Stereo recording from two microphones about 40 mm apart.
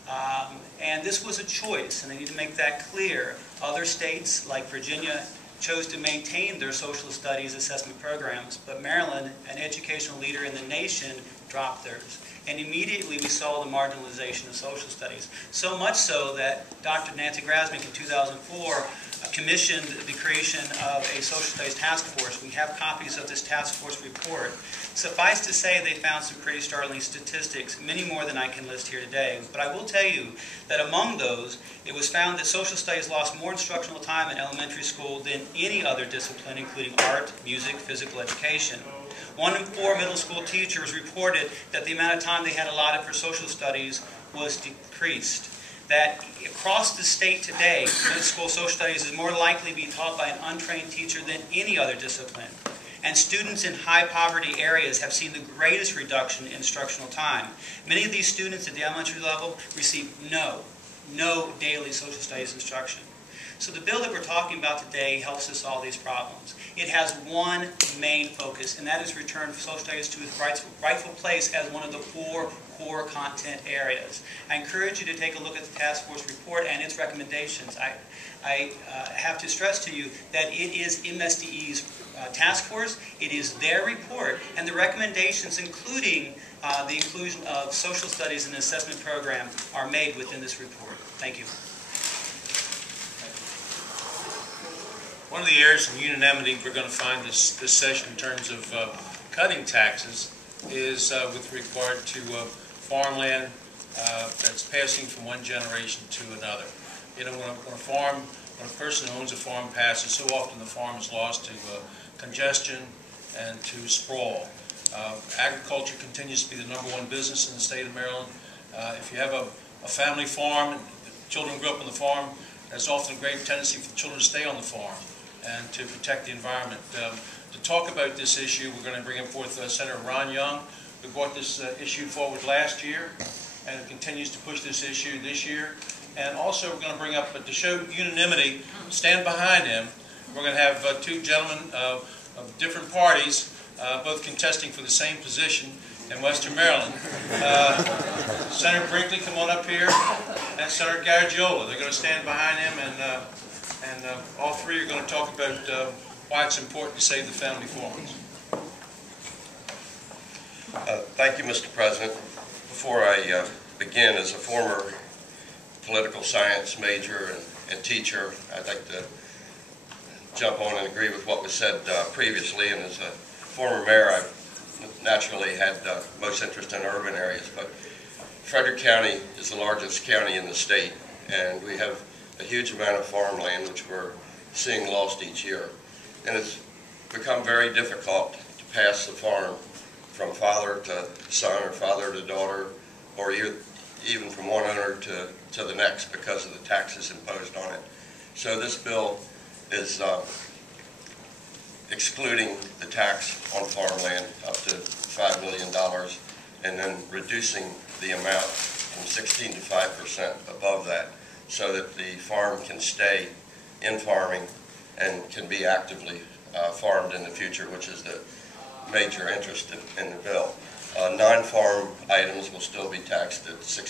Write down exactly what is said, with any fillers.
Um, and this was a choice, and I need to make that clear. Other states, like Virginia, chose to maintain their social studies assessment programs, but Maryland, an educational leader in the nation, dropped theirs. And immediately we saw the marginalization of social studies. So much so that Doctor Nancy Grasmick in two thousand four uh, commissioned the creation of a social studies task force. We have copies of this task force report. Suffice to say, they found some pretty startling statistics, many more than I can list here today. But I will tell you that among those, it was found that social studies lost more instructional time in elementary school than any other discipline, including art, music, physical education. One in four middle school teachers reported that the amount of time they had allotted for social studies was decreased. That across the state today, middle school social studies is more likely to be taught by an untrained teacher than any other discipline. And students in high poverty areas have seen the greatest reduction in instructional time. Many of these students at the elementary level receive no, no daily social studies instruction. So the bill that we're talking about today helps us solve these problems. It has one main focus, and that is return social studies to its rightful, rightful place as one of the four core content areas. I encourage you to take a look at the task force report and its recommendations. I, I uh, have to stress to you that it is M S D E's uh, task force, it is their report, and the recommendations, including uh, the inclusion of social studies in the assessment program, are made within this report. Thank you. One of the areas of unanimity we're going to find this, this session in terms of uh, cutting taxes is uh, with regard to uh, farmland uh, that's passing from one generation to another. You know, when a, when a farm, when a person who owns a farm passes, so often the farm is lost to uh, congestion and to sprawl. Uh, agriculture continues to be the number one business in the state of Maryland. Uh, if you have a, a family farm, and the children grew up on the farm, there's often a great tendency for the children to stay on the farm and to protect the environment. Um, to talk about this issue, we're going to bring forth uh, Senator Ron Young, who brought this uh, issue forward last year and continues to push this issue this year. And also we're going to bring up, but to show unanimity, stand behind him, we're going to have uh, two gentlemen uh, of different parties, uh, both contesting for the same position in Western Maryland. Uh, Senator Brinkley, come on up here, and Senator Garagiola. They're going to stand behind him, and uh, And uh, all three are going to talk about uh, why it's important to save the family farms. Uh, thank you, Mister President. Before I uh, begin, as a former political science major and, and teacher, I'd like to jump on and agree with what was said uh, previously. And as a former mayor, I naturally had uh, most interest in urban areas. But Frederick County is the largest county in the state, and we have a huge amount of farmland which we're seeing lost each year. And it's become very difficult to pass the farm from father to son or father to daughter, or even from one owner to, to the next because of the taxes imposed on it. So this bill is uh, excluding the tax on farmland up to five million dollars and then reducing the amount from sixteen to five percent above that, so that the farm can stay in farming and can be actively uh, farmed in the future, which is the major interest in, in the bill. Uh, non-farm items will still be taxed at six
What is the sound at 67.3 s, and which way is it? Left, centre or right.
Speech, centre.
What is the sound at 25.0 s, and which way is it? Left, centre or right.
Speech, centre.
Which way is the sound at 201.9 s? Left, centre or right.
Centre.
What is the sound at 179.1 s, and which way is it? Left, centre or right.
Speech, centre.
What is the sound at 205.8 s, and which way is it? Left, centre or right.
A man's voice, centre.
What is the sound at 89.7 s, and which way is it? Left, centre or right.
Speech, centre.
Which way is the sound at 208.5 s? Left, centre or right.
Left.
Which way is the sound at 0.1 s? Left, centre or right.
Centre.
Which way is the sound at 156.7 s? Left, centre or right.
Centre.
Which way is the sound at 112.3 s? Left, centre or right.
Centre.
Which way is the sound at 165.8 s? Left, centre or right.
Centre.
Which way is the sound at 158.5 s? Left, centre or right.
Left.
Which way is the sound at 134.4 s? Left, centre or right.
Centre.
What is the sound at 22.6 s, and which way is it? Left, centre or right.
Speech, centre.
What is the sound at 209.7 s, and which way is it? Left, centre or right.
A man's voice, centre.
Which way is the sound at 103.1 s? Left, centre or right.
Centre.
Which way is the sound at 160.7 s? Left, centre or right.
Centre.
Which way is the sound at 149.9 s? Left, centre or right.
Centre.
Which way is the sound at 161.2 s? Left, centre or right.
Centre.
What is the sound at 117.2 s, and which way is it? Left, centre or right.
A man's voice, centre.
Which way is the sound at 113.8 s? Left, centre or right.
Centre.